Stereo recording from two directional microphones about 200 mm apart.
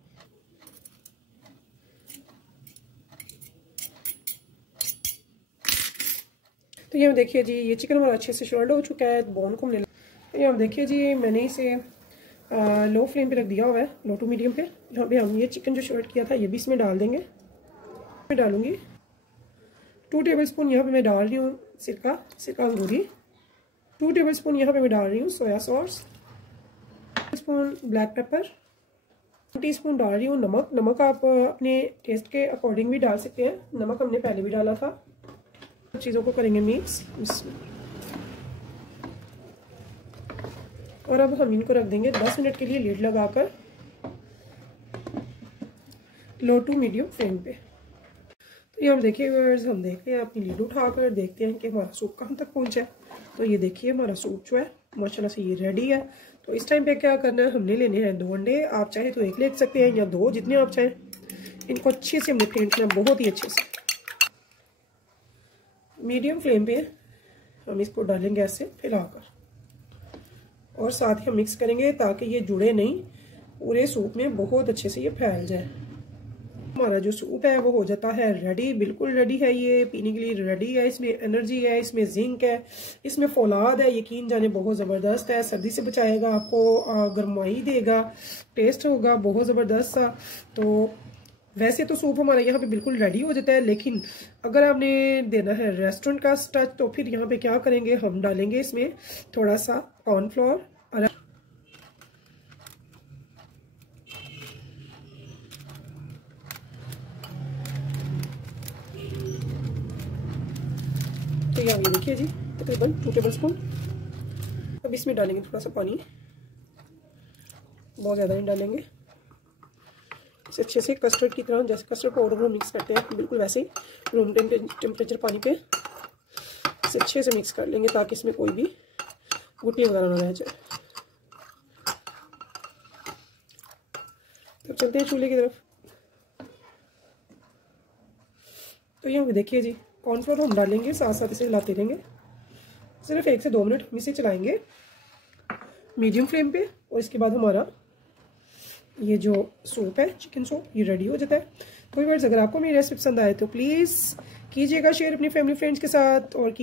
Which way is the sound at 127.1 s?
25° left (ahead or behind).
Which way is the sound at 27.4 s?
40° left (ahead or behind).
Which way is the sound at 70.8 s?
35° left (ahead or behind).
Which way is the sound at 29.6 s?
40° left (ahead or behind).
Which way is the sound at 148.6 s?
35° left (ahead or behind).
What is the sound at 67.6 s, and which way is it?
Speech, 35° left (ahead or behind).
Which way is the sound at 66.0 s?
40° left (ahead or behind).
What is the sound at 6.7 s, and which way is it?
Speech, 40° left (ahead or behind).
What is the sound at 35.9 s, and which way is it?
Speech, 45° left (ahead or behind).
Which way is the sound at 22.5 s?
45° left (ahead or behind).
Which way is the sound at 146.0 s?
55° left (ahead or behind).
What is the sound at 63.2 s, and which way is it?
Dishes, centre (ahead or behind).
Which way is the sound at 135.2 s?
35° left (ahead or behind).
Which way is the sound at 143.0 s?
35° left (ahead or behind).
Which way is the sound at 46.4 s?
45° left (ahead or behind).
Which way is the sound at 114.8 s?
35° left (ahead or behind).